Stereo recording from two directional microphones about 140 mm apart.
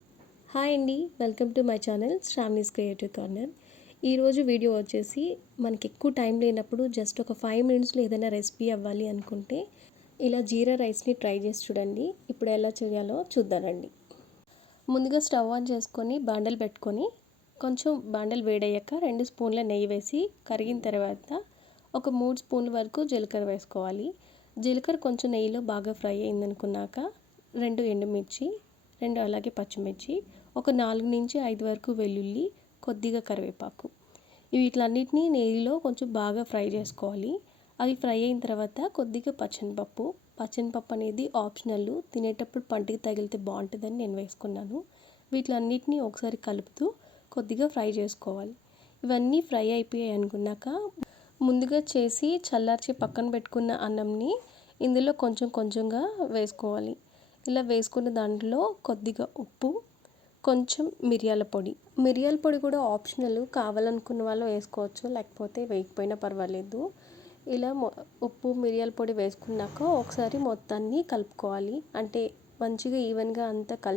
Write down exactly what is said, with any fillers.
Hi అండి, welcome to my channel Sravani's creative corner. ఈరోజు video వచ్చేసి మనకి ఎక్కువ టైం లేనప్పుడు జస్ట్ ఒక ఫైవ్ మినిట్స్లో ఏదైనా రెసిపీ అవ్వాలి అనుకుంటే ఇలా జీరా రైస్ని ట్రై చేసి చూడండి. ఇప్పుడు ఎలా చేయాలో చూద్దానండి. ముందుగా స్టవ్ ఆన్ చేసుకొని బాండలు పెట్టుకొని కొంచెం బాండలు వేడయ్యాక రెండు స్పూన్ల నెయ్యి వేసి కరిగిన తర్వాత ఒక మూడు స్పూన్ల వరకు జీలకర్ర వేసుకోవాలి. జీలకర్ర కొంచెం నెయ్యిలో బాగా ఫ్రై అయిందనుకున్నాక రెండు ఎండుమిర్చి, రెండు అలాగే పచ్చిమిర్చి, ఒక నాలుగు నుంచి ఐదు వరకు వెల్లుల్లి, కొద్దిగా కరివేపాకు, వీటిలన్నిటినీ నెయ్యిలో కొంచెం బాగా ఫ్రై చేసుకోవాలి. అవి ఫ్రై అయిన తర్వాత కొద్దిగా పచ్చనిపప్పు పచ్చనిపప్పు అనేది ఆప్షనల్, తినేటప్పుడు పంటికి తగిలితే బాగుంటుందని నేను వేసుకున్నాను. వీటిలన్నిటినీ ఒకసారి కలుపుతూ కొద్దిగా ఫ్రై చేసుకోవాలి. ఇవన్నీ ఫ్రై అయిపోయాయి అనుకున్నాక ముందుగా చేసి చల్లార్చి పక్కన పెట్టుకున్న అన్నంని ఇందులో కొంచెం కొంచెంగా వేసుకోవాలి. ఇలా వేసుకున్న దాంట్లో కొద్దిగా ఉప్పు, కొంచెం మిరియాల పొడి మిరియాల పొడి కూడా ఆప్షనల్, కావాలనుకున్న వాళ్ళు వేసుకోవచ్చు, లేకపోతే వేయకపోయినా పర్వాలేదు. ఇలా ఉప్పు మిరియాల పొడి వేసుకున్నాక ఒకసారి మొత్తాన్ని కలుపుకోవాలి. అంటే మంచిగా ఈవెన్గా అంతా కల్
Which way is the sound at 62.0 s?
25° left (ahead or behind).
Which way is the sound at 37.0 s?
40° left (ahead or behind).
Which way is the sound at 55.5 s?
35° left (ahead or behind).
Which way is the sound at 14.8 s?
30° left (ahead or behind).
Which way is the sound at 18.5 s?
40° left (ahead or behind).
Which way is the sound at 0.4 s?
45° left (ahead or behind).